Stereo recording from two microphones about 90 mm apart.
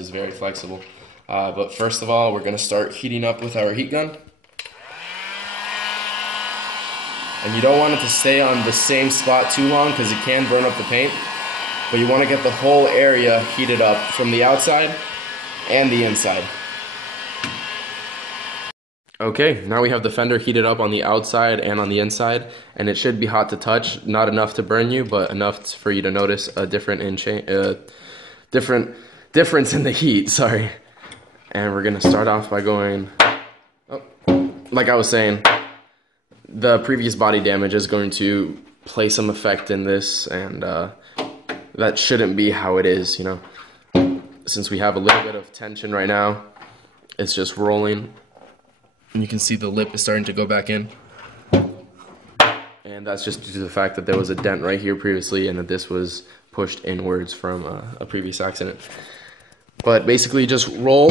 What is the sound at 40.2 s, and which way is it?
Speech, 45° right (ahead or behind).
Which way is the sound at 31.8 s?
60° right (ahead or behind).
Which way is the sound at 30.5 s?
50° right (ahead or behind).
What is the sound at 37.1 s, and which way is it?
Speech, 55° right (ahead or behind).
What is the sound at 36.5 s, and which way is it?
Speech, 40° right (ahead or behind).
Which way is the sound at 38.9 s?
90° right.